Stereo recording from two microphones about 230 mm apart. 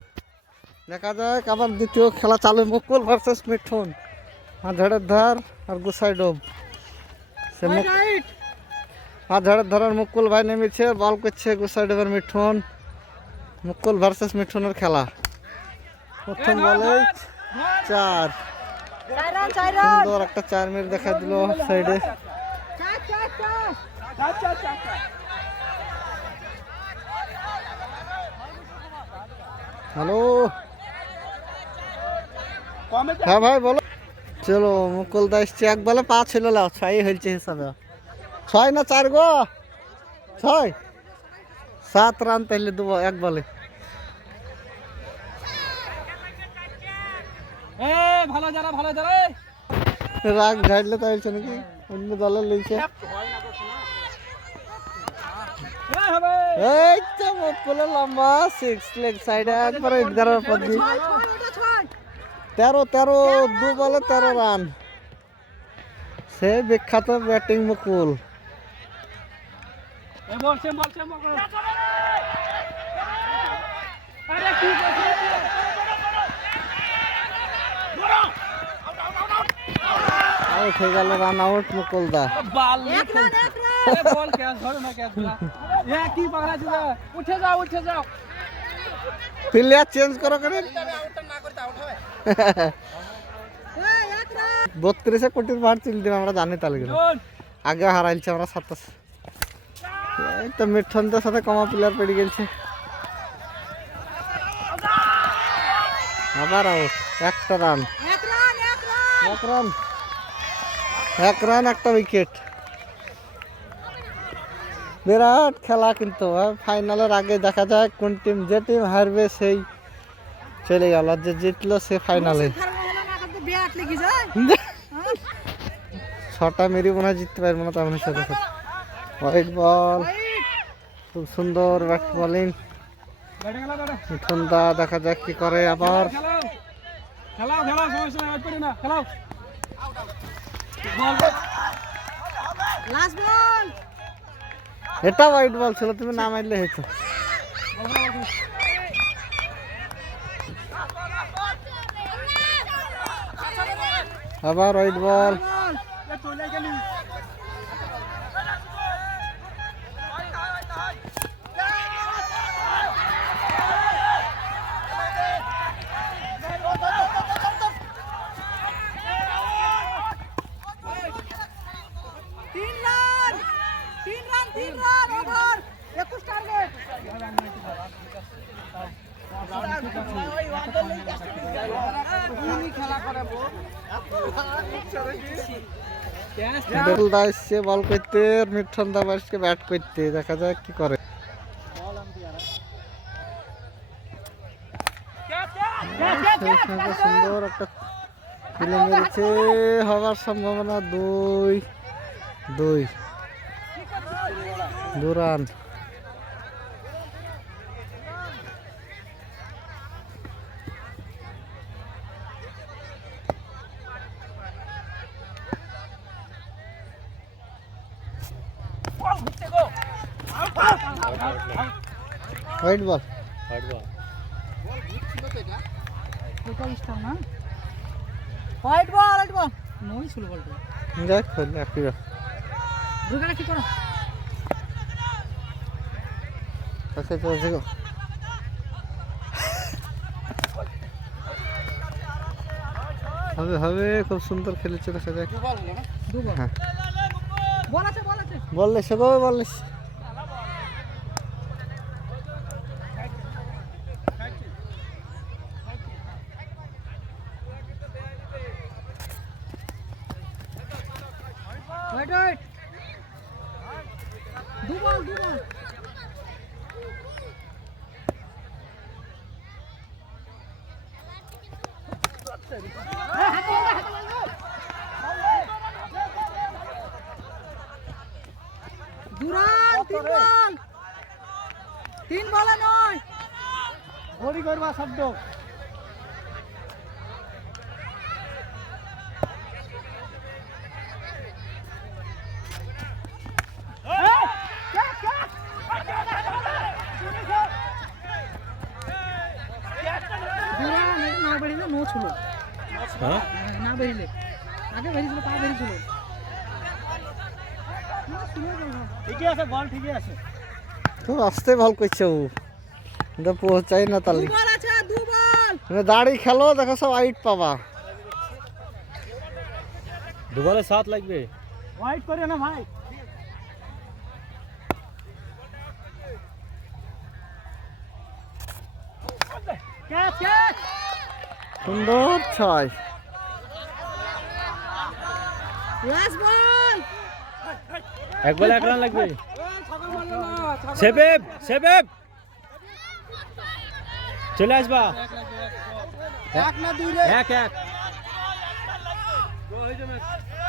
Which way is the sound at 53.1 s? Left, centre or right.
Right.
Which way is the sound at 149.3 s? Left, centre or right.
Right.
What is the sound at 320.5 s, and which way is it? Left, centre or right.
Speech, right.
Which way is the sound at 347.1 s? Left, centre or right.
Right.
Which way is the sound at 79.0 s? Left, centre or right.
Centre.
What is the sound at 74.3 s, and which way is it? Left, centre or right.
Speech, right.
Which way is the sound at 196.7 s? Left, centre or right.
Right.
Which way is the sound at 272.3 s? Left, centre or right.
Centre.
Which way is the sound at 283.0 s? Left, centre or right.
Right.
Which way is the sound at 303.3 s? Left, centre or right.
Left.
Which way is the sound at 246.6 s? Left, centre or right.
Right.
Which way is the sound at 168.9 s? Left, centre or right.
Right.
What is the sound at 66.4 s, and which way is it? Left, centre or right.
Speech, centre.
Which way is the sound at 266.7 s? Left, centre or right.
Right.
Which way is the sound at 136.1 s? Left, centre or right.
Left.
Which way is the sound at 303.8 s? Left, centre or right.
Left.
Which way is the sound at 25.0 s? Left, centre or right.
Right.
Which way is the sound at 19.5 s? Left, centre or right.
Centre.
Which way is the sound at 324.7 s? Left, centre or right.
Centre.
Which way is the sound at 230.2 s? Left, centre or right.
Left.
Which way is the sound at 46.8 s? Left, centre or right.
Left.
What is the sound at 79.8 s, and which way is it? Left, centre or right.
Run, right.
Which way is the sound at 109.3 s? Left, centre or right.
Centre.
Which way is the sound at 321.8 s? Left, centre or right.
Centre.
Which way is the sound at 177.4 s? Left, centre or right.
Centre.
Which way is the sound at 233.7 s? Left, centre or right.
Centre.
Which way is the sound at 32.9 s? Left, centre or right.
Centre.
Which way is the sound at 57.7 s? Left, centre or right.
Centre.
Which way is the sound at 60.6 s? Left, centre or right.
Left.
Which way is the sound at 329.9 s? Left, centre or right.
Right.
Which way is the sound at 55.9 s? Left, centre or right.
Right.